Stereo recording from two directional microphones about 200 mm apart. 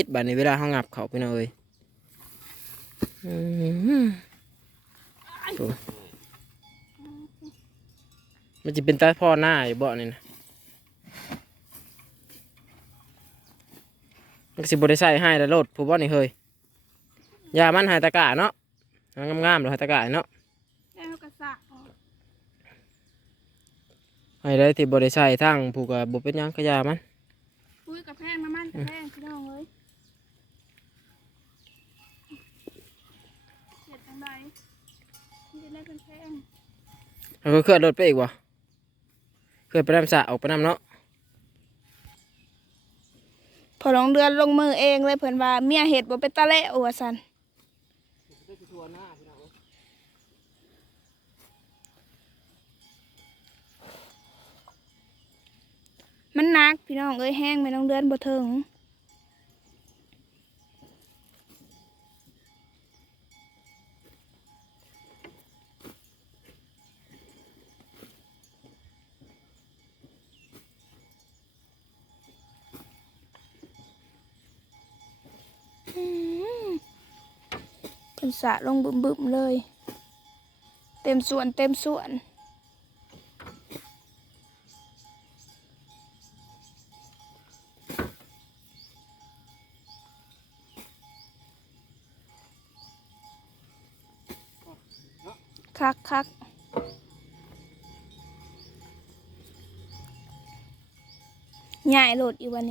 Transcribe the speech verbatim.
บัดนี้เวลาเขางับเขาไปหน่อยอืมมันจะเป็นตาพ่อหน้าอยู่บ่นี่นะมันสิบได้ใส่ให้แล้วโลดผู้บ่นี่เฮ้ยยามันหายตะกะเนาะงามๆหรือหายตะกะเนาะให้ได้ที่บริษัททั้งผูกกับบุเป็นยังขยามันปุ้ยกับแพงน้ำมันกับแพงพี่น้องเลยเจ็ดจังไรมันจะได้เป็นแพงเขาเคลื่อนรถไปอีกวะเคลื่อนไปน้ำสระออกไปน้ำเนาะพอลงเดือนลงมือเองเลยเพื่อนว่าเมียเห็ดบ่เป็นตะเละอวสันมันนักพี่น้องเอ้ยแห้งไม่ต้องเดือนบ่ถึงเป็นสระลงบึ้มๆเลยเต็มส่วนเต็มส่วนคักคักใหญ่โหลดอีวันนี้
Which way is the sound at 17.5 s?
10° left (ahead or behind).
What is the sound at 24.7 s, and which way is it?
Speech, 10° left (ahead or behind).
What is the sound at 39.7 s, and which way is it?
Speech, 5° left (ahead or behind).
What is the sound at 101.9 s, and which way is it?
Speech, 15° left (ahead or behind).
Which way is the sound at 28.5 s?
10° left (ahead or behind).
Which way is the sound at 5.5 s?
Centre (ahead or behind).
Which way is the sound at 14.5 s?
5° left (ahead or behind).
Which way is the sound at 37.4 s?
5° left (ahead or behind).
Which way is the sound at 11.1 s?
45° left (ahead or behind).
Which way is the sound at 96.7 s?
25° left (ahead or behind).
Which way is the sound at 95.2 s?
15° left (ahead or behind).